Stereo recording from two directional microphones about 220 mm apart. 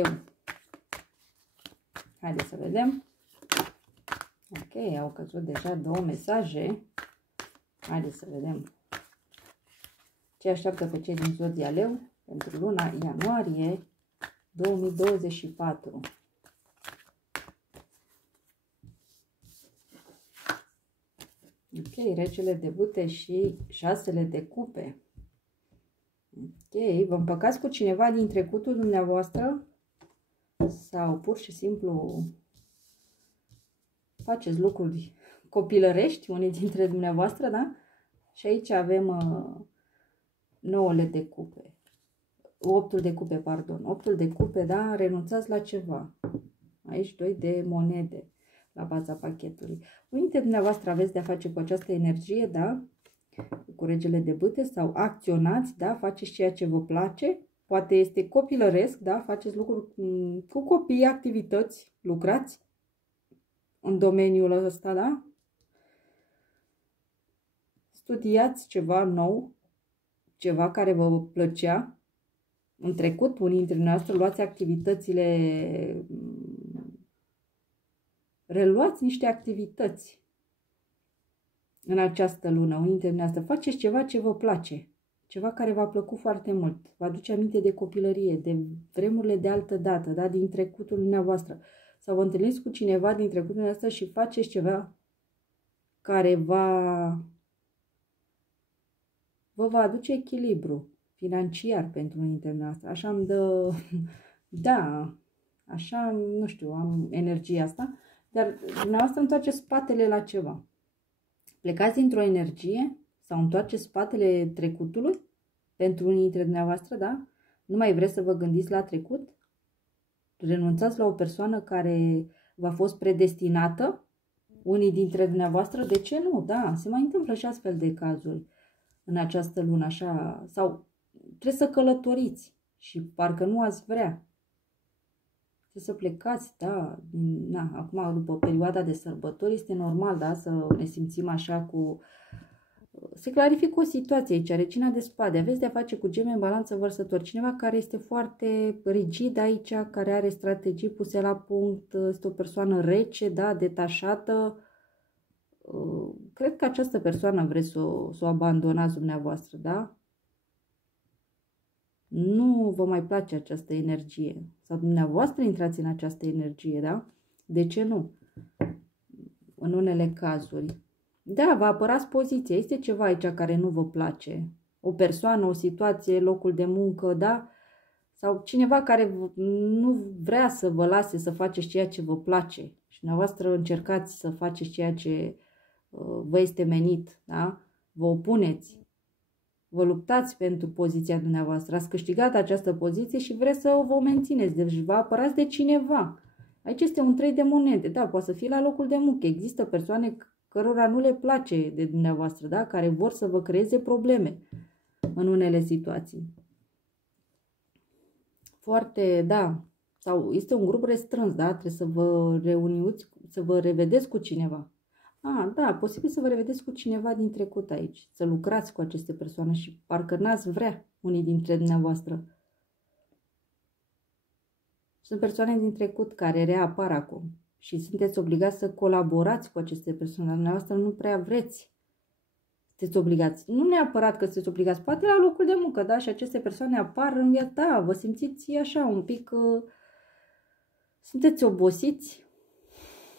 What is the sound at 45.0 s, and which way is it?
Speech, 45° left (ahead or behind).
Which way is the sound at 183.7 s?
55° left (ahead or behind).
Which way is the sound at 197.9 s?
35° left (ahead or behind).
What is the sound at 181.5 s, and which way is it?
Speech, 55° left (ahead or behind).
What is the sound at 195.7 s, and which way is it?
A woman's voice, 35° left (ahead or behind).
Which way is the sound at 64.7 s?
45° left (ahead or behind).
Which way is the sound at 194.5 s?
55° left (ahead or behind).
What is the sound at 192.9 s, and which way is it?
Speech, 55° left (ahead or behind).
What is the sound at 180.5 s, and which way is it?
A woman's voice, 35° left (ahead or behind).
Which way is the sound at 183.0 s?
40° left (ahead or behind).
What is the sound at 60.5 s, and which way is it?
Speech, 30° left (ahead or behind).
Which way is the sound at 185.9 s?
35° left (ahead or behind).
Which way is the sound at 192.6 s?
35° left (ahead or behind).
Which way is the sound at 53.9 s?
45° left (ahead or behind).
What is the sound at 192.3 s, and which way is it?
Speech, 55° left (ahead or behind).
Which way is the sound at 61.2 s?
50° left (ahead or behind).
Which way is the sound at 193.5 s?
35° left (ahead or behind).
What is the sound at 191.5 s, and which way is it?
A woman's voice, 40° left (ahead or behind).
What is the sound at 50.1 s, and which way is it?
Speech, 45° left (ahead or behind).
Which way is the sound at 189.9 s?
55° left (ahead or behind).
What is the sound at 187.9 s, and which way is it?
A woman's voice, 35° left (ahead or behind).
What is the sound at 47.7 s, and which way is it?
Speech, 40° left (ahead or behind).